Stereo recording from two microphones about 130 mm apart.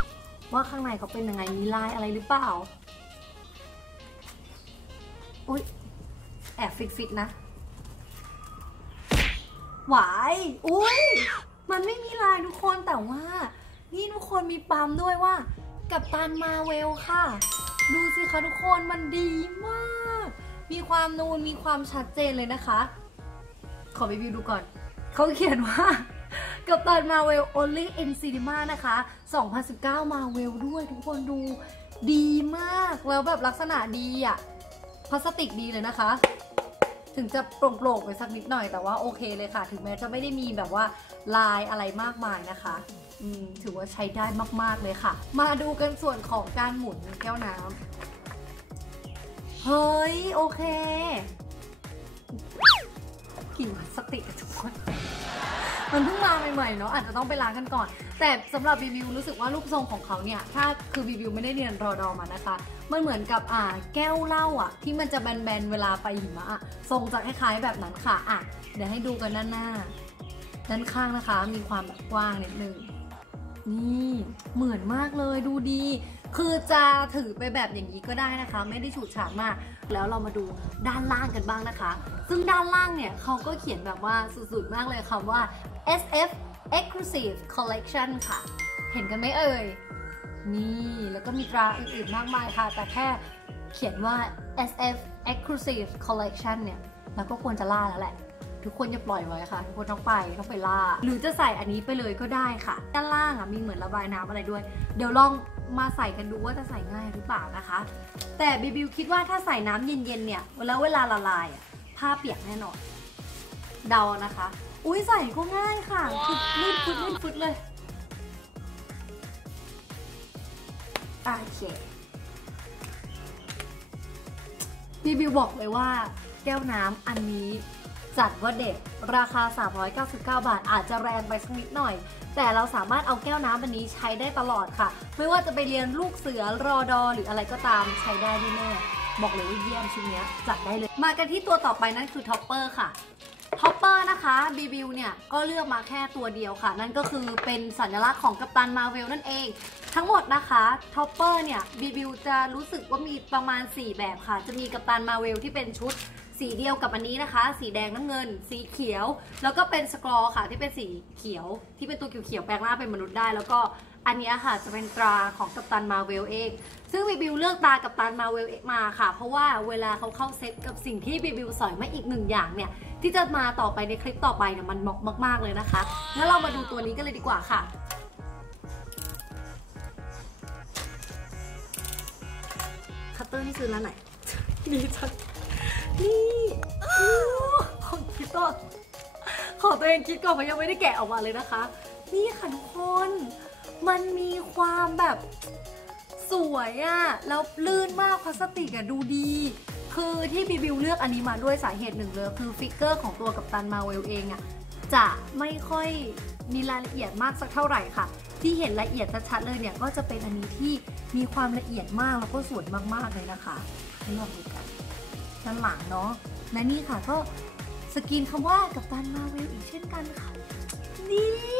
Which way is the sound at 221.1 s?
10° left (ahead or behind).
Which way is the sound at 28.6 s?
Centre (ahead or behind).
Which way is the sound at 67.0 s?
20° left (ahead or behind).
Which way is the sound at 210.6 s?
25° left (ahead or behind).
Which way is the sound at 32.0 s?
30° left (ahead or behind).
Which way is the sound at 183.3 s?
Centre (ahead or behind).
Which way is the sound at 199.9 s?
15° left (ahead or behind).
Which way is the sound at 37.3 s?
25° left (ahead or behind).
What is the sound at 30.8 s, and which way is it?
Speech, centre (ahead or behind).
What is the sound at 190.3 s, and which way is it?
A child's voice, 5° left (ahead or behind).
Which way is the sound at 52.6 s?
Centre (ahead or behind).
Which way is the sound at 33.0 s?
25° left (ahead or behind).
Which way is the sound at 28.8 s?
20° left (ahead or behind).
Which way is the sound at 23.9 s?
20° left (ahead or behind).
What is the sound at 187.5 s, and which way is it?
Music, 20° left (ahead or behind).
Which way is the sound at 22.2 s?
35° left (ahead or behind).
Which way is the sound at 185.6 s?
10° left (ahead or behind).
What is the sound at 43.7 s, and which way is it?
A woman's voice, 25° left (ahead or behind).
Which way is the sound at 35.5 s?
30° left (ahead or behind).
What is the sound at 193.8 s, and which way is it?
A child's voice, 20° left (ahead or behind).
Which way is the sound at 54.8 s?
Centre (ahead or behind).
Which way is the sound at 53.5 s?
20° left (ahead or behind).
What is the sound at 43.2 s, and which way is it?
Speech, centre (ahead or behind).